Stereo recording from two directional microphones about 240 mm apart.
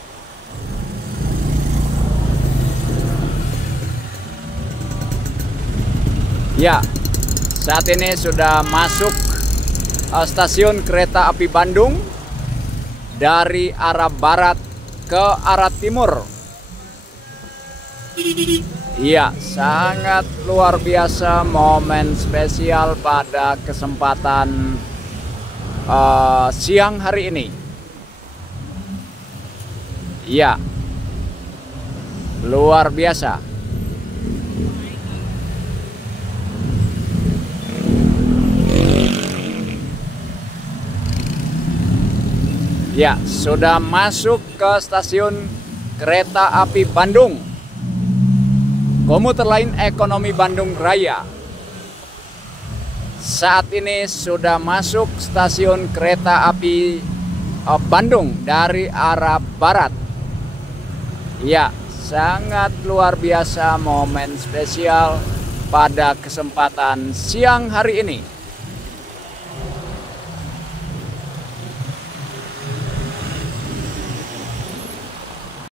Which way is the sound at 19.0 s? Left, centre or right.
Centre.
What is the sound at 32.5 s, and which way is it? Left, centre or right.
Speech, centre.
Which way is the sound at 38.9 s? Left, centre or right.
Right.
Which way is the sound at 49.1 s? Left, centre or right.
Centre.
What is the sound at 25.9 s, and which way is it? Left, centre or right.
Speech, centre.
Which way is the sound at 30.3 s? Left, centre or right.
Centre.